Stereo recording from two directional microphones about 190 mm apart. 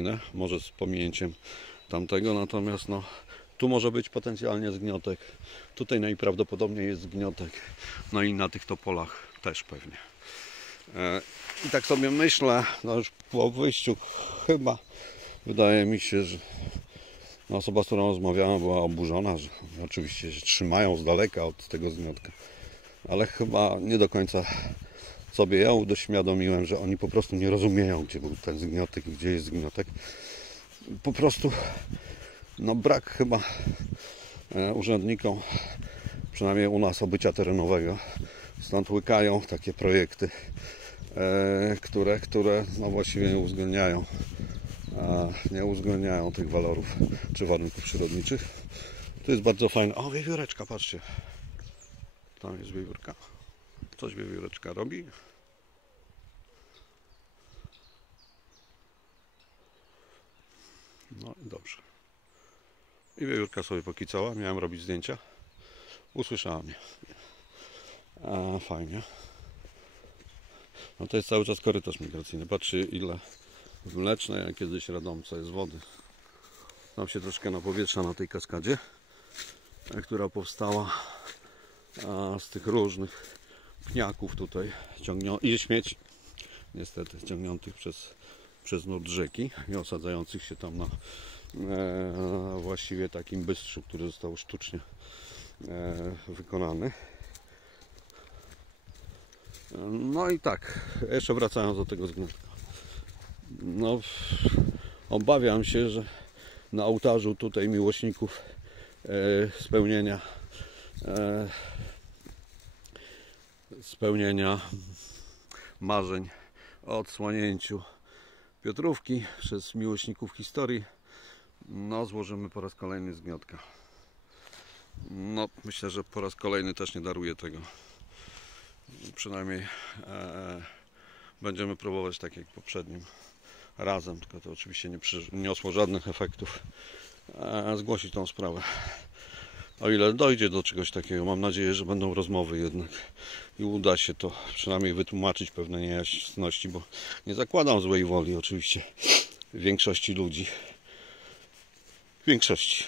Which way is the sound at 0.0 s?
30° right (ahead or behind).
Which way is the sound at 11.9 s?
Centre (ahead or behind).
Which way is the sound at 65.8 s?
25° right (ahead or behind).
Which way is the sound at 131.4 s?
Centre (ahead or behind).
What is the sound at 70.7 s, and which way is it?
Speech, 35° right (ahead or behind).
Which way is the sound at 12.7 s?
30° right (ahead or behind).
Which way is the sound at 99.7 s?
35° right (ahead or behind).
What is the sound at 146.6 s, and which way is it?
Speech, 25° right (ahead or behind).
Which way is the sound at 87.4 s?
40° right (ahead or behind).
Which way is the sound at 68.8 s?
30° right (ahead or behind).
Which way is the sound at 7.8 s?
5° left (ahead or behind).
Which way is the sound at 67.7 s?
35° right (ahead or behind).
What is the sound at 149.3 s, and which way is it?
Speech, 30° right (ahead or behind).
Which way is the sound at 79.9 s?
20° right (ahead or behind).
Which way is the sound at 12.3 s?
15° right (ahead or behind).